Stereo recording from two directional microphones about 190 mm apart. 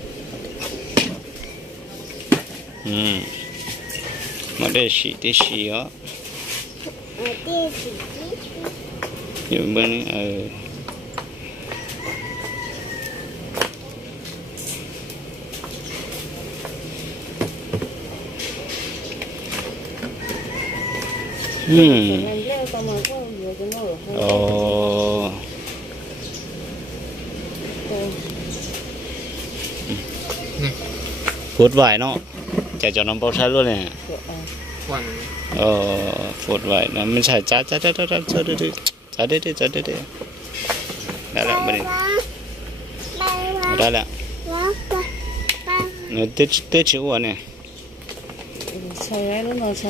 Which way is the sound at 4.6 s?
5° right (ahead or behind).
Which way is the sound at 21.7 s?
15° right (ahead or behind).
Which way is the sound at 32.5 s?
Centre (ahead or behind).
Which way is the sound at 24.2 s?
10° right (ahead or behind).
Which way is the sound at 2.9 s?
15° right (ahead or behind).